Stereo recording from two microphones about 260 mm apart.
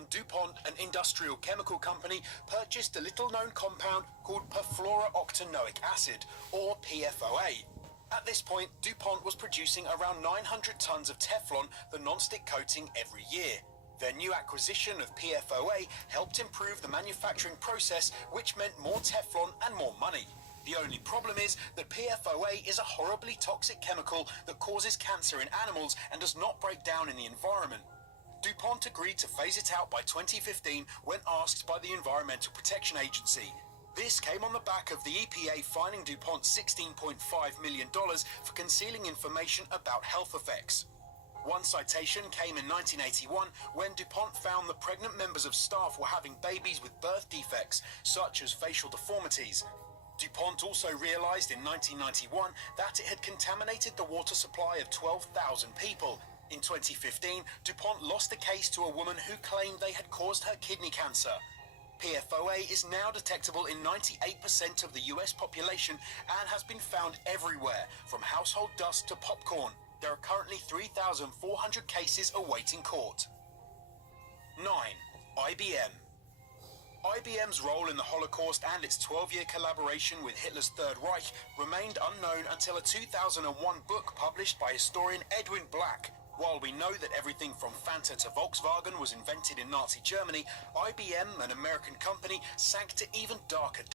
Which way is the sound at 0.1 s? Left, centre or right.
Right.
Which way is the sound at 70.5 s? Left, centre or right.
Right.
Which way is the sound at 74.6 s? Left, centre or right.
Right.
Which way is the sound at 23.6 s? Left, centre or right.
Right.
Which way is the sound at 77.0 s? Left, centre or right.
Right.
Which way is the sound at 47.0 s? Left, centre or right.
Right.